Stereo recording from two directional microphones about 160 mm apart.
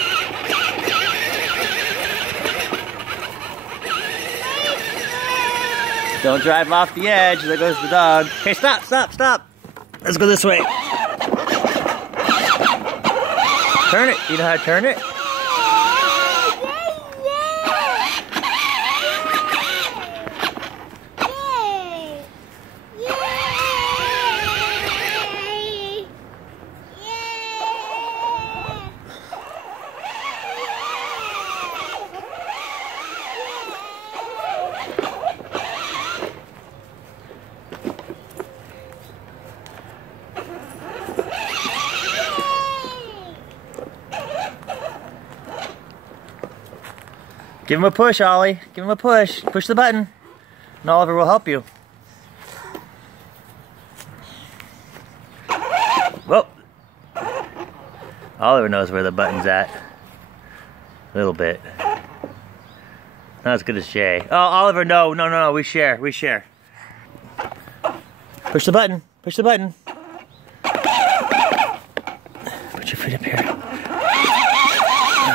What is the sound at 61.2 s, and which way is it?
Speech, 5° right (ahead or behind).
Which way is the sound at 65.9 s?
5° right (ahead or behind).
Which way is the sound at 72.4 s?
50° right (ahead or behind).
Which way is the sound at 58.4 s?
Centre (ahead or behind).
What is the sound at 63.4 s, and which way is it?
Speech, 5° right (ahead or behind).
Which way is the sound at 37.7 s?
5° right (ahead or behind).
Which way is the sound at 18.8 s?
5° left (ahead or behind).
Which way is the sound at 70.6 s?
15° right (ahead or behind).